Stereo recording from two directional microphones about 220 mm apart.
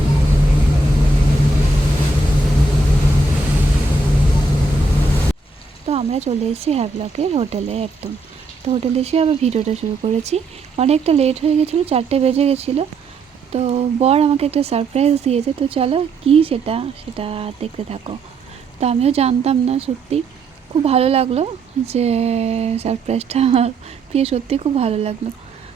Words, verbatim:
তো আমরা চলে এসেছি হ্যাভলকের হোটেলে একদম। তো হোটেলে এসে আবার ভিডিওটা শুরু করেছি। অনেকটা লেট হয়ে গেছিলো, চারটে বেজে গেছিলো। তো বর আমাকে একটা সারপ্রাইজ দিয়েছে। তো চলো কি সেটা সেটা দেখতে থাকো। তো আমিও জানতাম না, সত্যি খুব ভালো লাগলো যে সারপ্রাইজটা পেয়ে, সত্যি খুব ভালো লাগলো।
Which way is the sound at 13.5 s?
30° right (ahead or behind).